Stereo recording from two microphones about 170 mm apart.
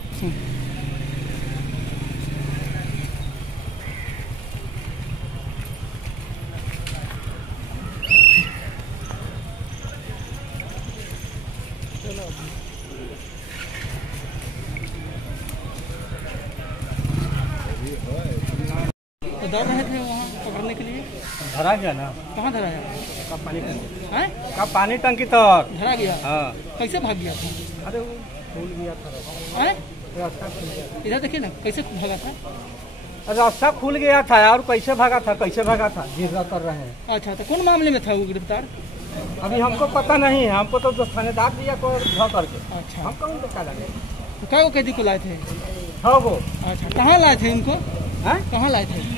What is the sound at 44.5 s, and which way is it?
Speech, 75° left (ahead or behind).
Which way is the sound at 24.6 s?
10° left (ahead or behind).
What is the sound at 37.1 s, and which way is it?
Speech, 75° left (ahead or behind).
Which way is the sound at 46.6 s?
70° left (ahead or behind).